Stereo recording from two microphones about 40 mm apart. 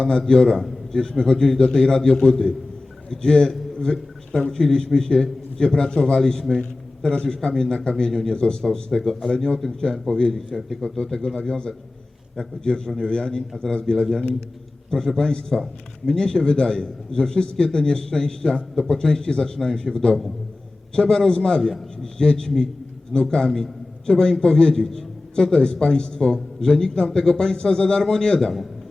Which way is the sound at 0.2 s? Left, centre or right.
Centre.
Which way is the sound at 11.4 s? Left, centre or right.
Left.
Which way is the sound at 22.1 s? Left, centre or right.
Centre.